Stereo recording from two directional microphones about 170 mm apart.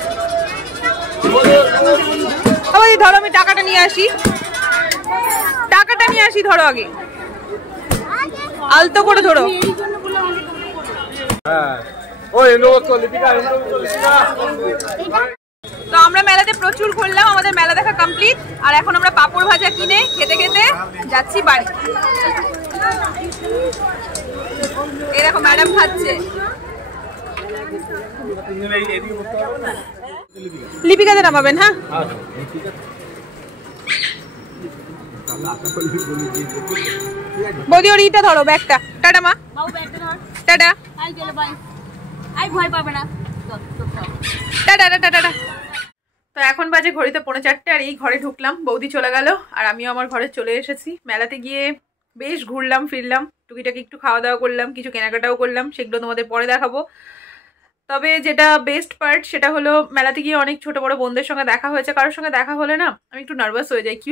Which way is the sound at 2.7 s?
15° right (ahead or behind).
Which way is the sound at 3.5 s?
Centre (ahead or behind).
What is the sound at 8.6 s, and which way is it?
Speech, 5° right (ahead or behind).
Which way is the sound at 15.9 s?
5° left (ahead or behind).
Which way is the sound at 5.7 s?
10° right (ahead or behind).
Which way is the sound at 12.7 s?
30° left (ahead or behind).